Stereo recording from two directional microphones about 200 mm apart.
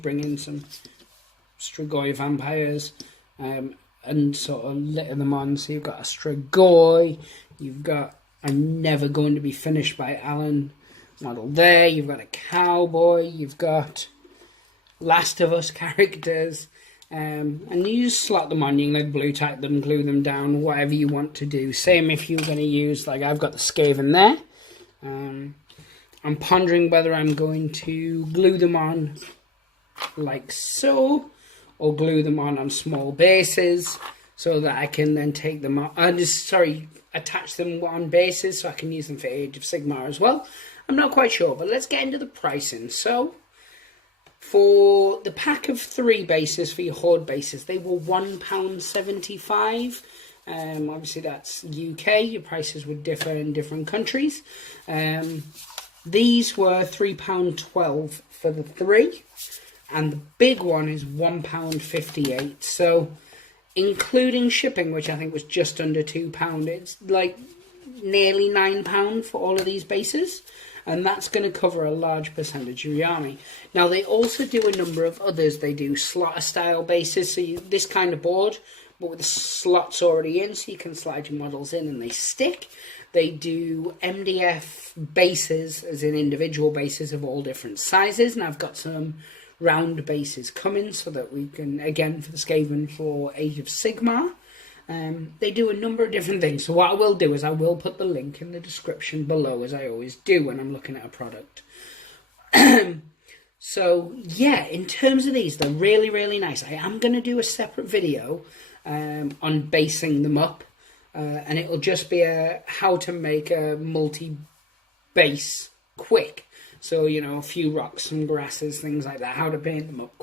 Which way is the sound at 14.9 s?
35° left (ahead or behind).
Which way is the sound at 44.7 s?
40° left (ahead or behind).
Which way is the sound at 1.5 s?
30° left (ahead or behind).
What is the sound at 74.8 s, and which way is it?
Speech, 50° left (ahead or behind).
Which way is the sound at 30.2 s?
40° left (ahead or behind).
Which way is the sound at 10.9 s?
15° left (ahead or behind).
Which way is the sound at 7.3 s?
40° left (ahead or behind).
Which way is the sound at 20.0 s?
40° left (ahead or behind).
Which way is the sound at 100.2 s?
50° left (ahead or behind).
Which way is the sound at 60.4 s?
40° left (ahead or behind).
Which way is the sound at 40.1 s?
40° left (ahead or behind).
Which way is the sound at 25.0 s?
30° left (ahead or behind).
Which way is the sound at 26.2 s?
50° left (ahead or behind).